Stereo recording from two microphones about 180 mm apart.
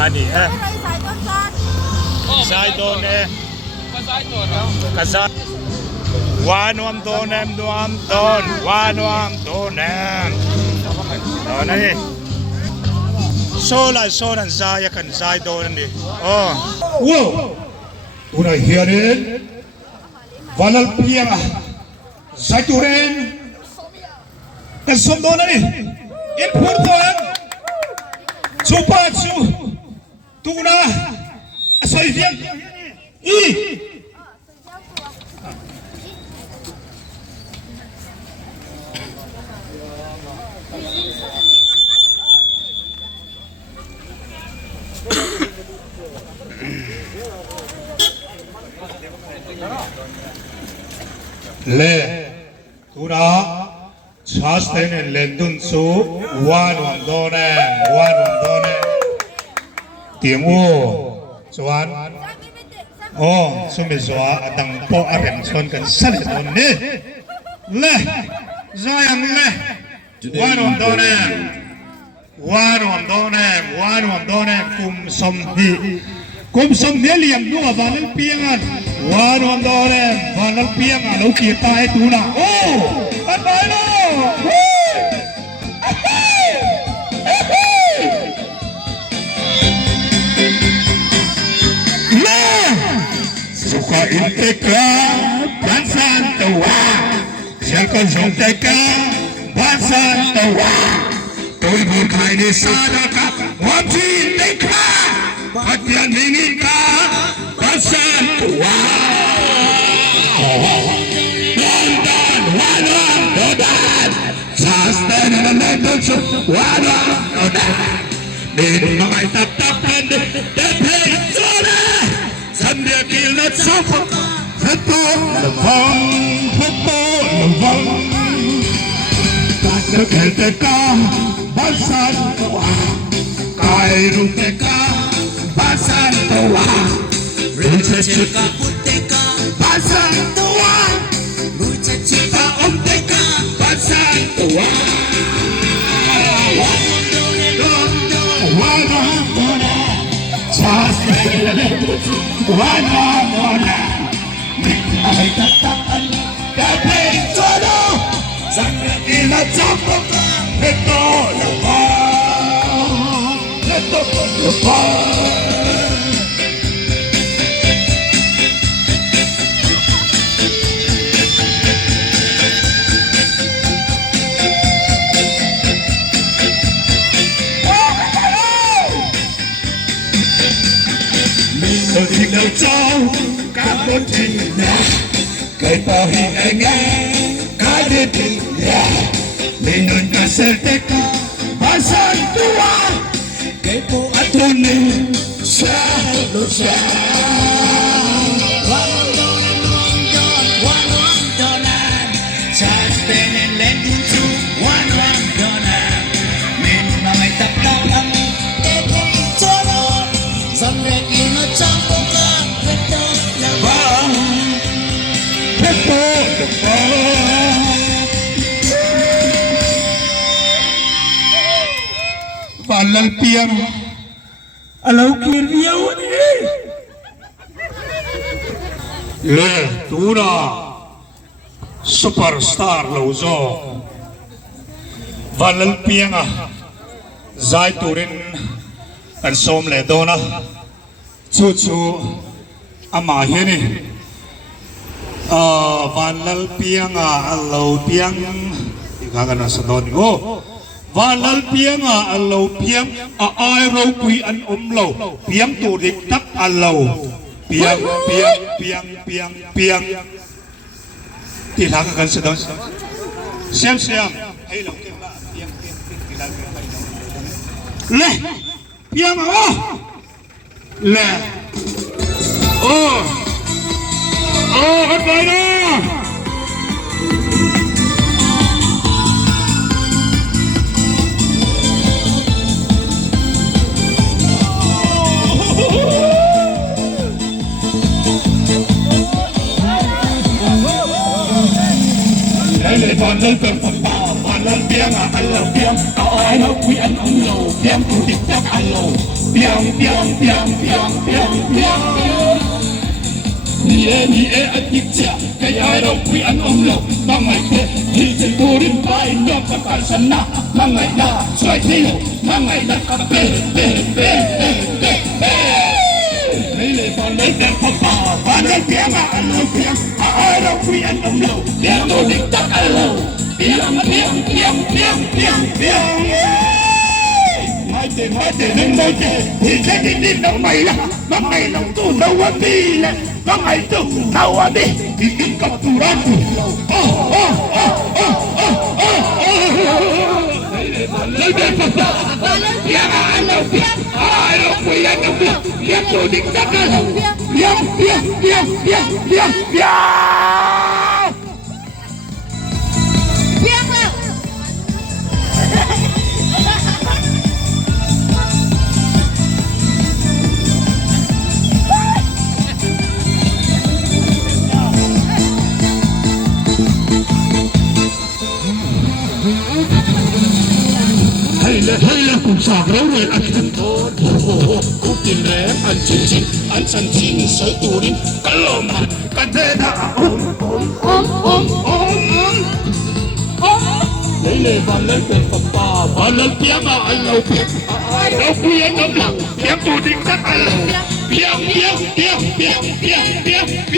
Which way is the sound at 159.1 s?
45° right (ahead or behind).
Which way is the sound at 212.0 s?
60° right (ahead or behind).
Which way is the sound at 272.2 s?
5° left (ahead or behind).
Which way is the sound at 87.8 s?
60° right (ahead or behind).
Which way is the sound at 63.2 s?
40° right (ahead or behind).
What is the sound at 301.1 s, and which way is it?
Music, 35° right (ahead or behind).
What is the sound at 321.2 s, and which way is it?
Music, 35° right (ahead or behind).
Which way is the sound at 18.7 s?
35° right (ahead or behind).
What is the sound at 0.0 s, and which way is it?
Speech, 30° right (ahead or behind).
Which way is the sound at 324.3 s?
35° right (ahead or behind).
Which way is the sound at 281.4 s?
40° right (ahead or behind).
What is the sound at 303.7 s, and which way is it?
Music, 35° right (ahead or behind).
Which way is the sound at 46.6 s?
10° right (ahead or behind).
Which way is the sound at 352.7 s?
60° right (ahead or behind).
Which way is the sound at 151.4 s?
5° right (ahead or behind).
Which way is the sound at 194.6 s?
65° right (ahead or behind).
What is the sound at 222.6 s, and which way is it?
A man's voice, 55° right (ahead or behind).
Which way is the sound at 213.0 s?
35° right (ahead or behind).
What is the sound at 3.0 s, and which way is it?
Speech, 25° right (ahead or behind).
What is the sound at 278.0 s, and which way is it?
Music, 30° right (ahead or behind).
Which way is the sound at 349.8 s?
10° right (ahead or behind).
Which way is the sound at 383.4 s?
30° left (ahead or behind).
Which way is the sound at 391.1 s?
35° right (ahead or behind).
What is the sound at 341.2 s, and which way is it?
Speech, 65° right (ahead or behind).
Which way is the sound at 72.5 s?
50° right (ahead or behind).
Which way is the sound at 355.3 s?
45° right (ahead or behind).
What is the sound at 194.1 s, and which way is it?
Music, 80° right.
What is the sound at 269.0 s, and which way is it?
A man's voice, 20° left (ahead or behind).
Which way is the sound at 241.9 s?
5° right (ahead or behind).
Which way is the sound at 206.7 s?
90° right.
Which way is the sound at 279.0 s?
45° right (ahead or behind).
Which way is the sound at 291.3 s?
40° right (ahead or behind).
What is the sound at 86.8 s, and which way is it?
Music, 35° right (ahead or behind).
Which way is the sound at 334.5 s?
50° right (ahead or behind).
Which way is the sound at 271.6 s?
15° right (ahead or behind).